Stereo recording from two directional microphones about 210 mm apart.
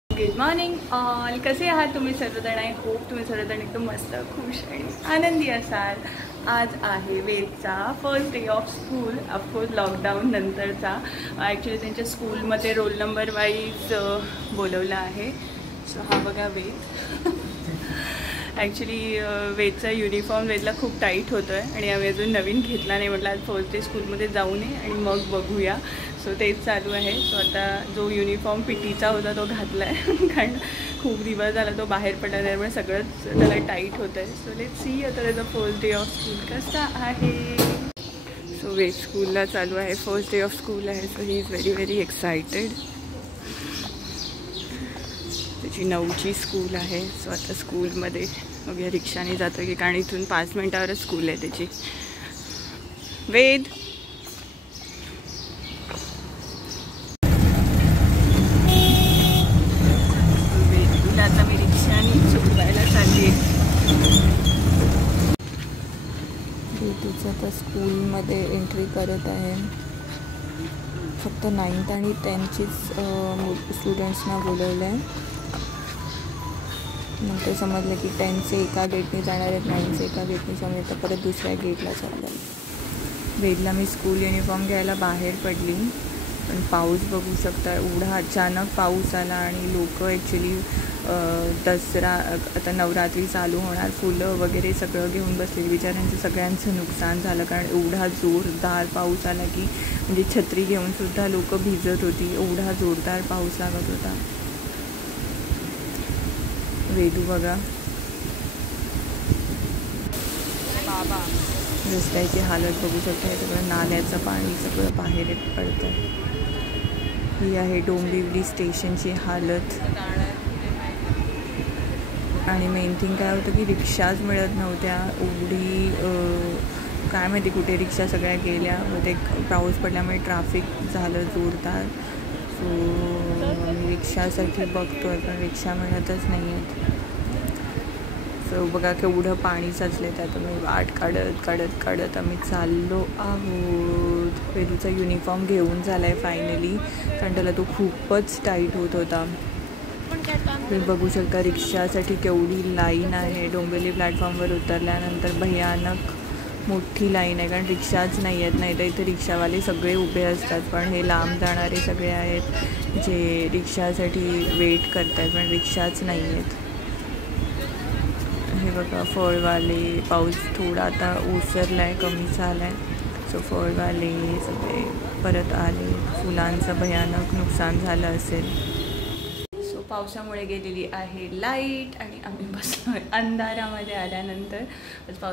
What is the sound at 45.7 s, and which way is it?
Speech, centre (ahead or behind).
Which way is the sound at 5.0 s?
Centre (ahead or behind).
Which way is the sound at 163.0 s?
10° left (ahead or behind).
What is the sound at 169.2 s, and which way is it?
Speech, 15° left (ahead or behind).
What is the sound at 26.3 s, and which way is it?
Speech, centre (ahead or behind).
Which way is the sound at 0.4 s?
5° right (ahead or behind).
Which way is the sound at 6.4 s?
20° right (ahead or behind).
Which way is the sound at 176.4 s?
15° left (ahead or behind).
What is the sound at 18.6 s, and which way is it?
Speech, centre (ahead or behind).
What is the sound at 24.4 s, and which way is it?
Speech, centre (ahead or behind).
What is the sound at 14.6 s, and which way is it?
Speech, 5° left (ahead or behind).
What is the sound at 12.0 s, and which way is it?
Speech, centre (ahead or behind).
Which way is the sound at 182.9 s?
Centre (ahead or behind).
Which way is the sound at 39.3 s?
Centre (ahead or behind).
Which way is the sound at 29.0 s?
Centre (ahead or behind).